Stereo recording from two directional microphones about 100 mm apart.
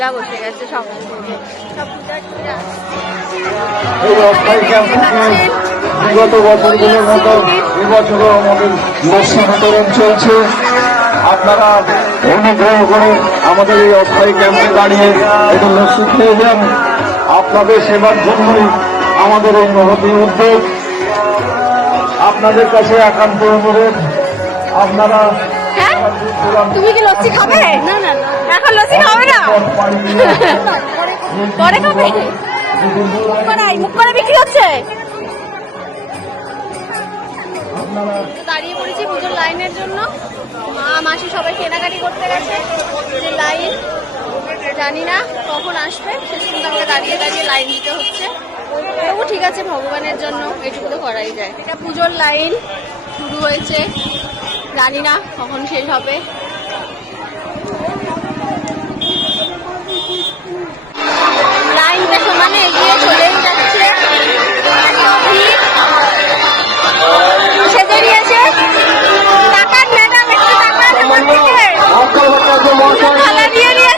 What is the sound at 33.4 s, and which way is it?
A woman's voice, 20° right (ahead or behind).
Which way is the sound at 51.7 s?
25° left (ahead or behind).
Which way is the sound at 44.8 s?
5° right (ahead or behind).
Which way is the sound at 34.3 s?
25° right (ahead or behind).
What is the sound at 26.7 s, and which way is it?
Speech, 55° left (ahead or behind).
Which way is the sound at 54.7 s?
35° left (ahead or behind).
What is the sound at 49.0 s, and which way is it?
Speech, 15° right (ahead or behind).